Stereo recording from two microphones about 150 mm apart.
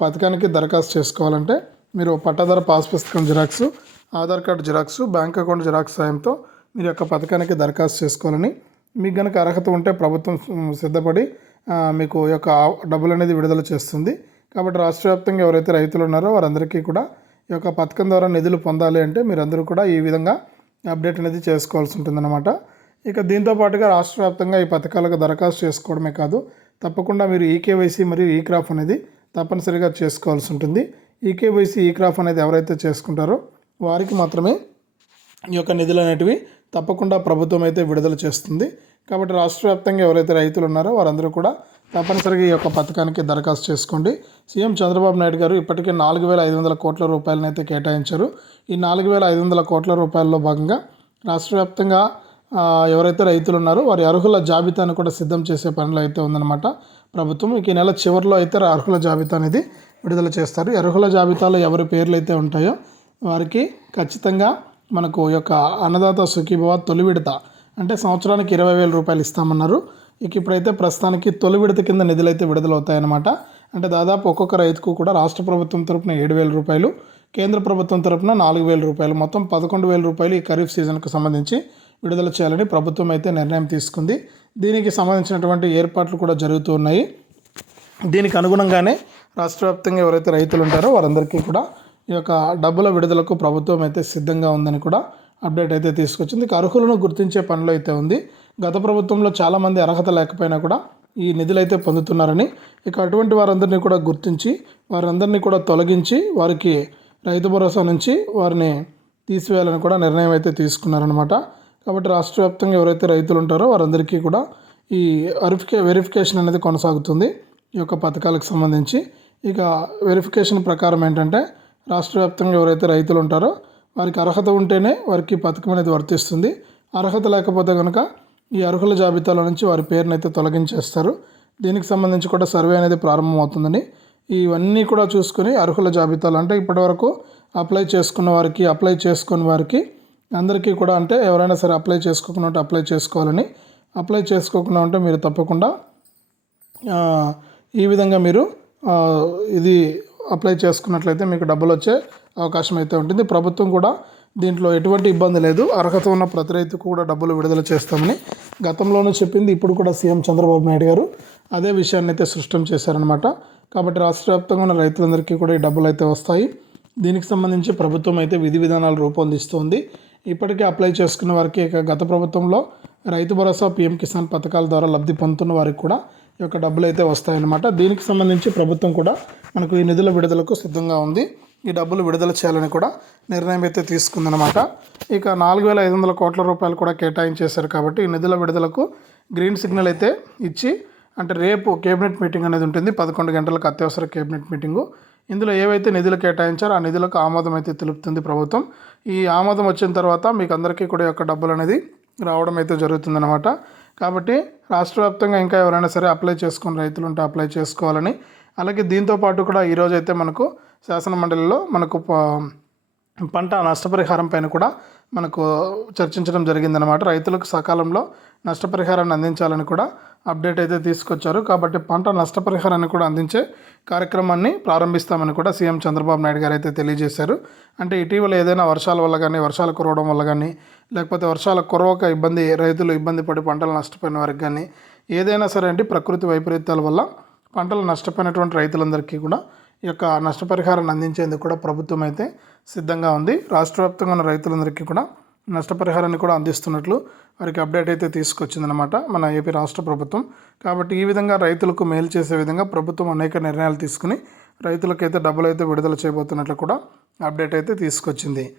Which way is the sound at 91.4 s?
40° right (ahead or behind).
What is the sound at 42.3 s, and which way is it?
Speech, 20° right (ahead or behind).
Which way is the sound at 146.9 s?
45° right (ahead or behind).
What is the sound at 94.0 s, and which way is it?
Speech, 45° right (ahead or behind).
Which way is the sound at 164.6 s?
45° right (ahead or behind).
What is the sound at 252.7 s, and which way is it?
Speech, 15° right (ahead or behind).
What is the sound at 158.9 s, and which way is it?
Speech, 35° right (ahead or behind).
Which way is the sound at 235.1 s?
Centre (ahead or behind).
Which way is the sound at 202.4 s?
5° right (ahead or behind).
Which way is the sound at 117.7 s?
40° right (ahead or behind).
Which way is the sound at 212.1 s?
Centre (ahead or behind).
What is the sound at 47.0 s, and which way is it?
Speech, 40° right (ahead or behind).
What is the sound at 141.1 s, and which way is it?
Speech, 40° right (ahead or behind).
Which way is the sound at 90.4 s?
55° right (ahead or behind).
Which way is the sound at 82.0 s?
45° right (ahead or behind).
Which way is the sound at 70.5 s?
45° right (ahead or behind).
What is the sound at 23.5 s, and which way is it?
Speech, 15° right (ahead or behind).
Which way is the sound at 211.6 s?
Centre (ahead or behind).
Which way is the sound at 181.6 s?
20° right (ahead or behind).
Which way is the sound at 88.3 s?
20° left (ahead or behind).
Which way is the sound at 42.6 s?
35° right (ahead or behind).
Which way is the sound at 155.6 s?
5° left (ahead or behind).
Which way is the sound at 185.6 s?
Centre (ahead or behind).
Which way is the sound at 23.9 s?
30° right (ahead or behind).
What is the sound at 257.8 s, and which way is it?
Speech, centre (ahead or behind).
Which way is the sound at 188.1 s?
10° left (ahead or behind).